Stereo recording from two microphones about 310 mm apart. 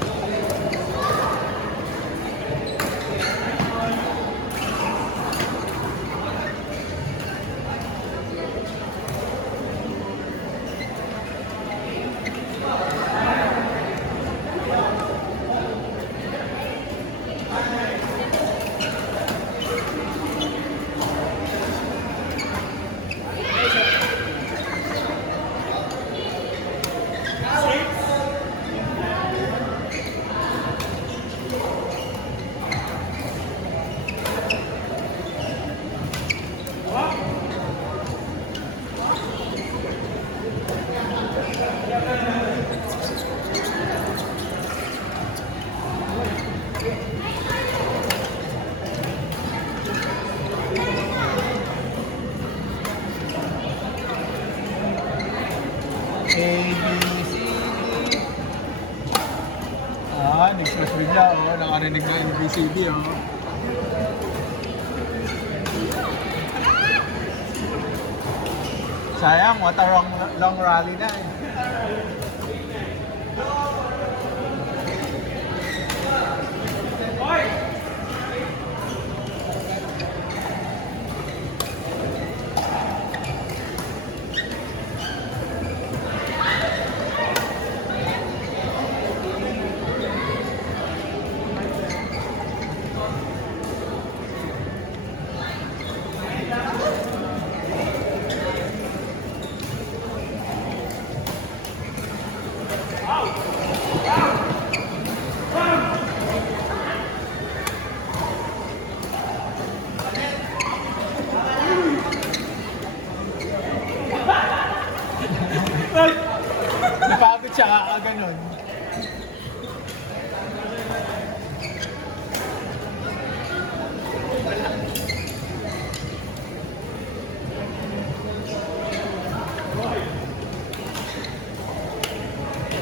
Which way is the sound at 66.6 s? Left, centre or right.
Right.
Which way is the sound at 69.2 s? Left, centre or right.
Centre.